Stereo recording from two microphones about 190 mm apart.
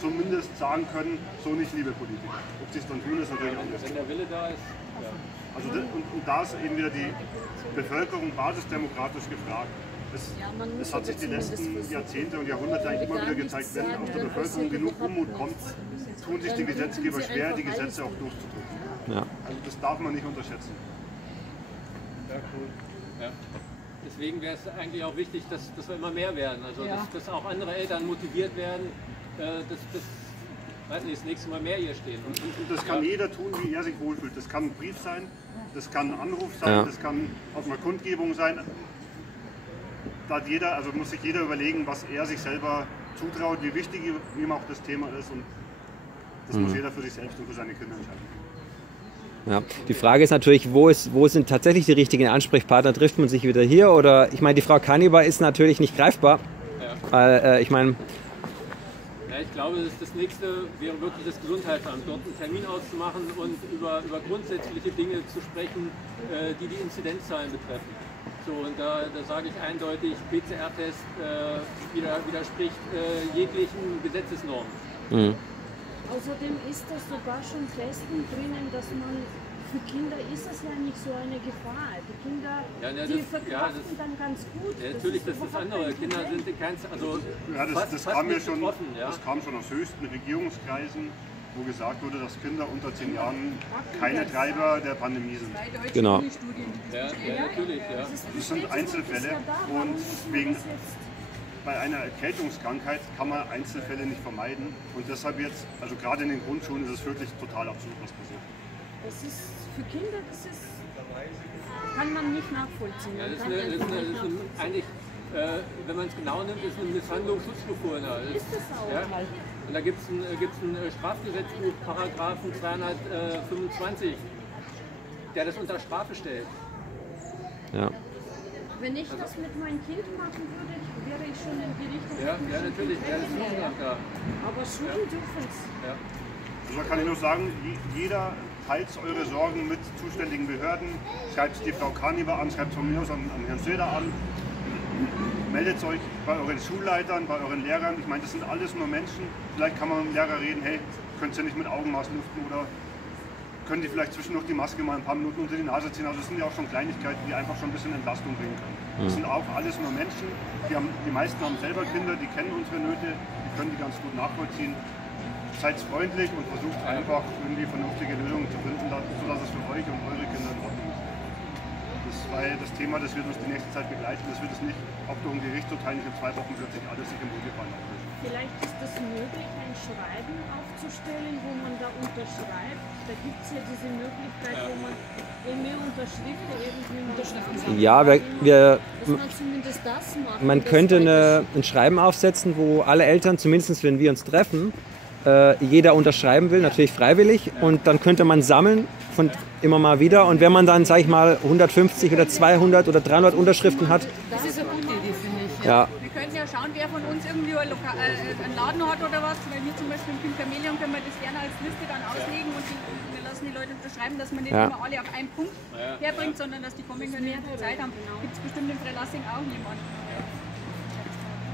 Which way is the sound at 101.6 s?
Centre (ahead or behind).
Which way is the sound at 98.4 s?
Centre (ahead or behind).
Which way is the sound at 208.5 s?
20° left (ahead or behind).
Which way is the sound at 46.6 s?
Centre (ahead or behind).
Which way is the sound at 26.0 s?
15° right (ahead or behind).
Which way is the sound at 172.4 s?
Centre (ahead or behind).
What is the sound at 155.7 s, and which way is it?
Speech, centre (ahead or behind).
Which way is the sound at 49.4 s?
40° right (ahead or behind).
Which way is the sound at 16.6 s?
Centre (ahead or behind).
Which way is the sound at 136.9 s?
5° left (ahead or behind).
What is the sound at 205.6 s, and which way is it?
Speech, 40° right (ahead or behind).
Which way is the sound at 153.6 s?
Centre (ahead or behind).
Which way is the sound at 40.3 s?
Centre (ahead or behind).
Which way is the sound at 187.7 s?
35° right (ahead or behind).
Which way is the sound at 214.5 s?
40° right (ahead or behind).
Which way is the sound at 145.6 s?
Centre (ahead or behind).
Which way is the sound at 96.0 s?
35° right (ahead or behind).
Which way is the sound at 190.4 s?
45° right (ahead or behind).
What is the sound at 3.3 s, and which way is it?
Speech, centre (ahead or behind).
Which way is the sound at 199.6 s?
45° right (ahead or behind).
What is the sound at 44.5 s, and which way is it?
Speech, centre (ahead or behind).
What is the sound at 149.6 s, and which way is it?
A man's voice, centre (ahead or behind).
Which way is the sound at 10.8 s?
Centre (ahead or behind).